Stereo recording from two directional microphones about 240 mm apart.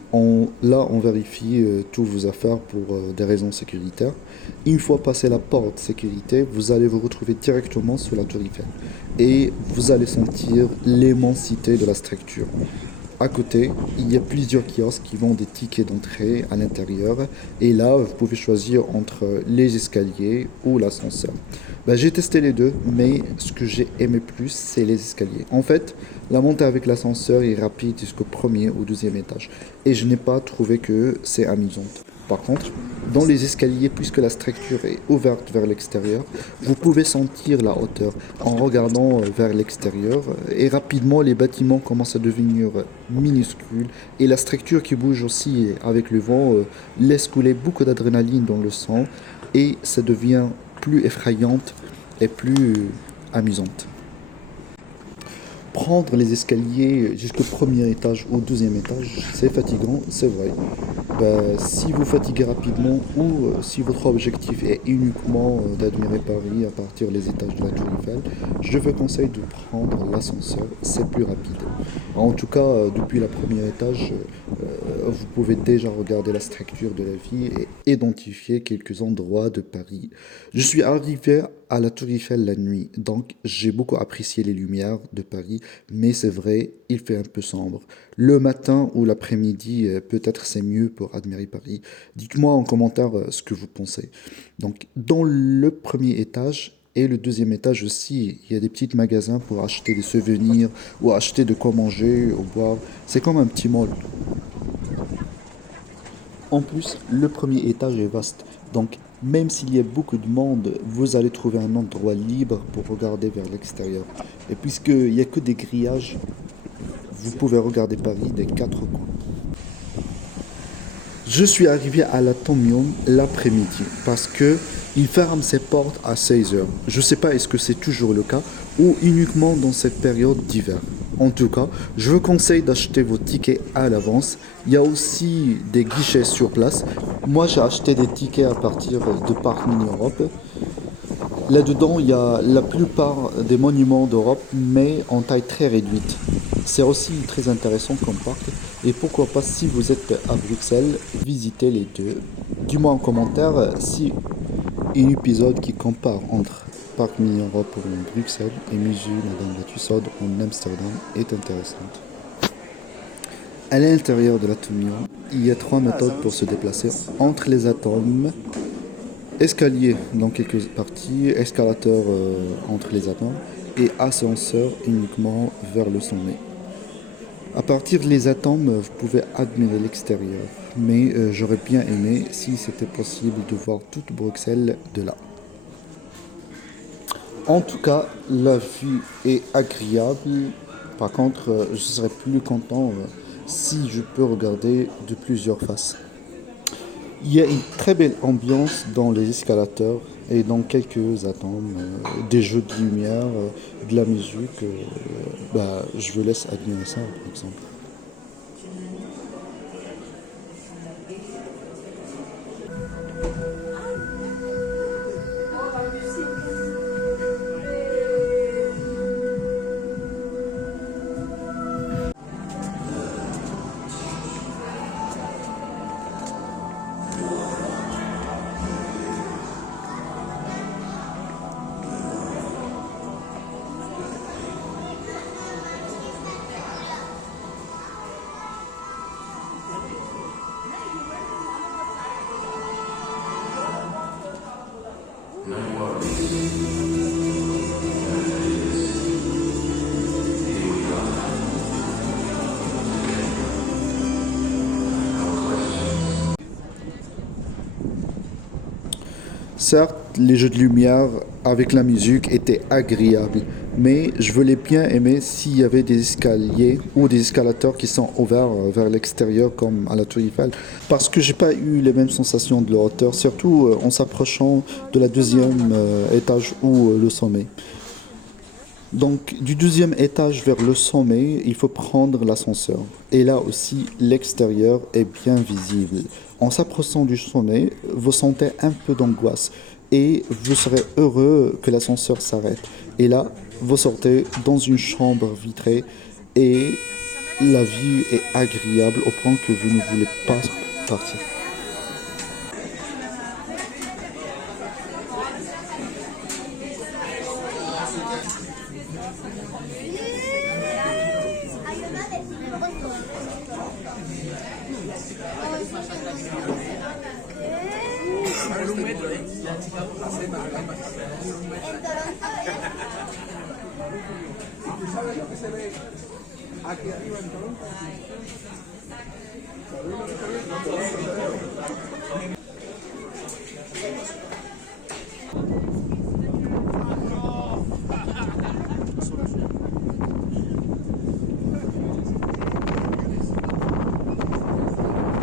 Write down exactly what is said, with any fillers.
On, là, on vérifie euh, toutes vos affaires pour euh, des raisons sécuritaires. Une fois passé la porte sécurité, vous allez vous retrouver directement sur la tour Eiffel. Et vous allez sentir l'immensité de la structure. À côté, il y a plusieurs kiosques qui vendent des tickets d'entrée à l'intérieur. Et là, vous pouvez choisir entre les escaliers ou l'ascenseur. Ben, j'ai testé les deux, mais ce que j'ai aimé plus, c'est les escaliers. En fait, la montée avec l'ascenseur est rapide jusqu'au premier ou deuxième étage. Et je n'ai pas trouvé que c'est amusant. Par contre, dans les escaliers, puisque la structure est ouverte vers l'extérieur, vous pouvez sentir la hauteur en regardant vers l'extérieur. Et rapidement, les bâtiments commencent à devenir minuscules. Et la structure qui bouge aussi avec le vent laisse couler beaucoup d'adrénaline dans le sang. Et ça devient plus effrayante et plus amusante. Prendre les escaliers jusqu'au premier étage ou deuxième étage, c'est fatigant, c'est vrai. Ben, si vous fatiguez rapidement ou euh, si votre objectif est uniquement euh, d'admirer Paris à partir des étages de la tour Eiffel, je vous conseille de prendre l'ascenseur, c'est plus rapide. En tout cas, euh, depuis le premier étage, euh, vous pouvez déjà regarder la structure de la ville et identifier quelques endroits de Paris. Je suis arrivé à la tour Eiffel la nuit, donc j'ai beaucoup apprécié les lumières de Paris, mais c'est vrai, il fait un peu sombre. Le matin ou l'après-midi, peut-être c'est mieux pour admirer Paris. Dites-moi en commentaire ce que vous pensez. Donc, dans le premier étage et le deuxième étage aussi, il y a des petits magasins pour acheter des souvenirs ou acheter de quoi manger ou boire. C'est comme un petit mall. En plus, le premier étage est vaste, donc même s'il y a beaucoup de monde, vous allez trouver un endroit libre pour regarder vers l'extérieur. Et puisqu'il n'y a que des grillages, vous pouvez regarder Paris des quatre coins. Je suis arrivé à l'Atomium l'après-midi parce qu'il ferme ses portes à seize heures. Je ne sais pas est-ce que c'est toujours le cas ou uniquement dans cette période d'hiver. En tout cas, je vous conseille d'acheter vos tickets à l'avance. Il y a aussi des guichets sur place. Moi, j'ai acheté des tickets à partir de Parc Mini Europe. Là-dedans, il y a la plupart des monuments d'Europe, mais en taille très réduite. C'est aussi très intéressant comme parc. Et pourquoi pas, si vous êtes à Bruxelles, visitez les deux. Dis-moi en commentaire si un épisode qui compare entre Parc Mini Europe en Bruxelles et Musée Madame la Tussauds en Amsterdam est intéressante. À l'intérieur de l'Atomium, il y a trois méthodes pour se déplacer entre les atomes. Escalier dans quelques parties, escalateur euh, entre les atomes et ascenseur uniquement vers le sommet. À partir des atomes, vous pouvez admirer l'extérieur, mais euh, j'aurais bien aimé si c'était possible de voir toute Bruxelles de là. En tout cas, la vue est agréable. Par contre, je serais plus content si je peux regarder de plusieurs faces. Il y a une très belle ambiance dans les escalators et dans quelques atomes, euh, des jeux de lumière, euh, de la musique. Euh, bah, je vous laisse admirer ça, par exemple. Certes, les jeux de lumière avec la musique étaient agréables, mais je voulais bien aimer s'il y avait des escaliers ou des escalators qui sont ouverts vers l'extérieur comme à la Tour Eiffel, parce que j'ai pas eu les mêmes sensations de la hauteur, surtout en s'approchant de la deuxième étage ou le sommet. Donc du deuxième étage vers le sommet, il faut prendre l'ascenseur. Et là aussi, l'extérieur est bien visible. En s'approchant du sommet, vous sentez un peu d'angoisse et vous serez heureux que l'ascenseur s'arrête. Et là, vous sortez dans une chambre vitrée et la vue est agréable au point que vous ne voulez pas partir.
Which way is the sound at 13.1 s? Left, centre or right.
Left.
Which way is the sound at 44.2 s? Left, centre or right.
Left.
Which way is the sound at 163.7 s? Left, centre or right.
Left.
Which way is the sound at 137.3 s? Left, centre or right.
Left.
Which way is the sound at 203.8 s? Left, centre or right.
Left.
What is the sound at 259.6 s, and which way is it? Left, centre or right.
Speech, left.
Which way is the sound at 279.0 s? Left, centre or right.
Left.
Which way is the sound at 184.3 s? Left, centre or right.
Left.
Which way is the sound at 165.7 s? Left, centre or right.
Left.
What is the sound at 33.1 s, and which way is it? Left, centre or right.
Speech, left.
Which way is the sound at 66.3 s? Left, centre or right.
Left.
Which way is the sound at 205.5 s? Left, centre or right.
Left.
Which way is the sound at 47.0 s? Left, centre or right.
Left.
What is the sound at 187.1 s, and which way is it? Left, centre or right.
Speech, left.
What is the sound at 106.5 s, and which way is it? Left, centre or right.
Speech, left.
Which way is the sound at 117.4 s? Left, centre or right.
Left.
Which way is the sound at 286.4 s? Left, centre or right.
Left.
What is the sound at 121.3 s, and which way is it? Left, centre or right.
Speech, left.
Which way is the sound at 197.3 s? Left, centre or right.
Left.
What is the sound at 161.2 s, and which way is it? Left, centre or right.
Speech, left.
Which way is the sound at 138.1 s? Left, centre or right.
Left.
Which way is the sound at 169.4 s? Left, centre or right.
Left.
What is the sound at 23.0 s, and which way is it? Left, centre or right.
Speech, left.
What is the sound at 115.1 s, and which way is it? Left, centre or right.
Speech, left.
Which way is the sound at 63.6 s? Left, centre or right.
Left.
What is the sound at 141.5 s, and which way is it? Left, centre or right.
Speech, left.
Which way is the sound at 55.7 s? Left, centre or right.
Left.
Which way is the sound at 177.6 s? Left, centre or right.
Left.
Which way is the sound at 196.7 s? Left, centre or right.
Left.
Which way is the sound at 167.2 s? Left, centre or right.
Left.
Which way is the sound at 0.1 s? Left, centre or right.
Left.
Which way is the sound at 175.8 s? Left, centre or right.
Left.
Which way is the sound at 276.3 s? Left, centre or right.
Left.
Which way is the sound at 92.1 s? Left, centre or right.
Left.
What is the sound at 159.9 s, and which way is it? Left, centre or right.
Speech, left.